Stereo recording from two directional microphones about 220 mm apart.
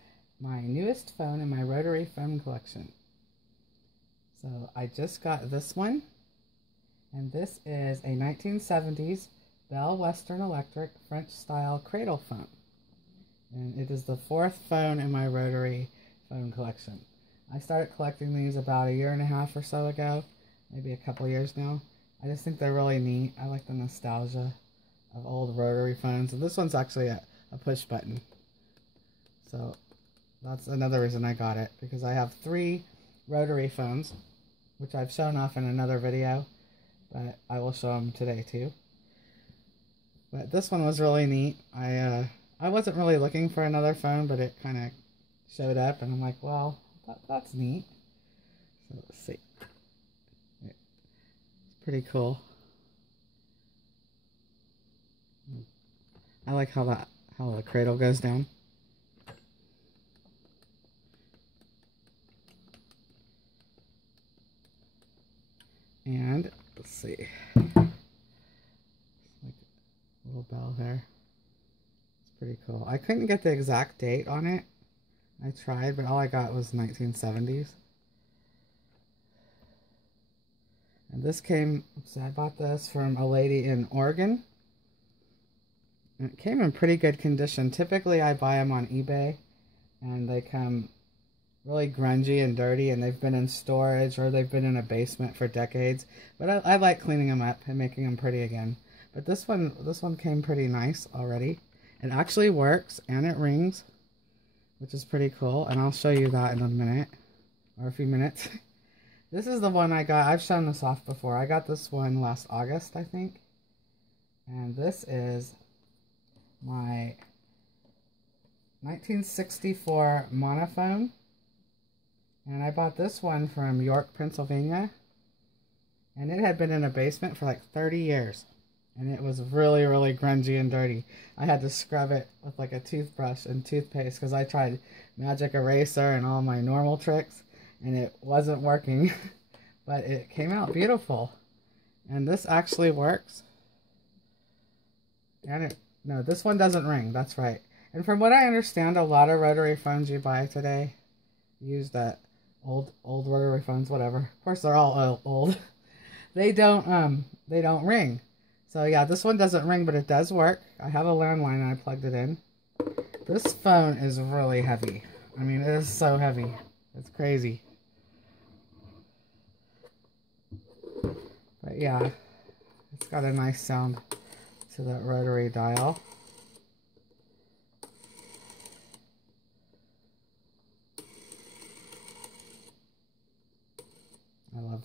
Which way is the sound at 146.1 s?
40° right (ahead or behind).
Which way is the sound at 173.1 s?
45° right (ahead or behind).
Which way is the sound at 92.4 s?
35° right (ahead or behind).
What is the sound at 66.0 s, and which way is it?
Speech, 45° right (ahead or behind).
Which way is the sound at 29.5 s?
40° right (ahead or behind).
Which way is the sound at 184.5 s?
40° right (ahead or behind).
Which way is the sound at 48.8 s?
40° right (ahead or behind).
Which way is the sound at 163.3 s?
45° right (ahead or behind).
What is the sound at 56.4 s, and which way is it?
Speech, 40° right (ahead or behind).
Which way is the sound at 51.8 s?
40° right (ahead or behind).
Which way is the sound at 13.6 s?
45° right (ahead or behind).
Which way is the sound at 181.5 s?
15° right (ahead or behind).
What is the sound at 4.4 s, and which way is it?
Speech, 40° right (ahead or behind).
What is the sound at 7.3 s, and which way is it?
Speech, 45° right (ahead or behind).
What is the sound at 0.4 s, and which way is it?
Speech, 45° right (ahead or behind).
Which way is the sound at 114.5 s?
45° right (ahead or behind).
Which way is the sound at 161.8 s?
45° right (ahead or behind).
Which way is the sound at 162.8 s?
20° right (ahead or behind).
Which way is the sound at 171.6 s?
45° right (ahead or behind).